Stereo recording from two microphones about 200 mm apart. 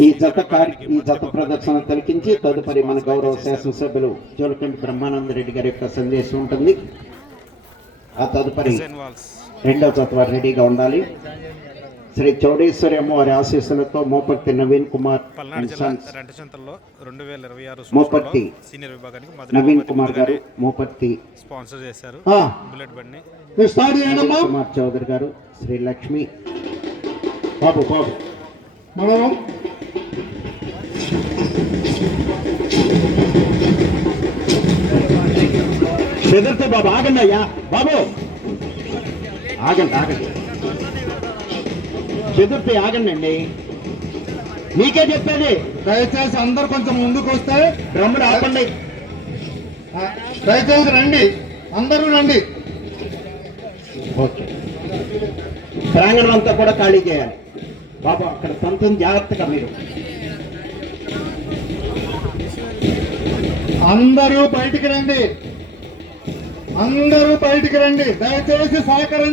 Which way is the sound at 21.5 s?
5° right (ahead or behind).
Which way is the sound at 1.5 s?
45° left (ahead or behind).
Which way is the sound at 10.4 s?
45° left (ahead or behind).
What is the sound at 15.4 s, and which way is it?
A man's voice, 5° right (ahead or behind).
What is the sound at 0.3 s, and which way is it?
A man's voice, 30° left (ahead or behind).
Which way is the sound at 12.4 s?
50° left (ahead or behind).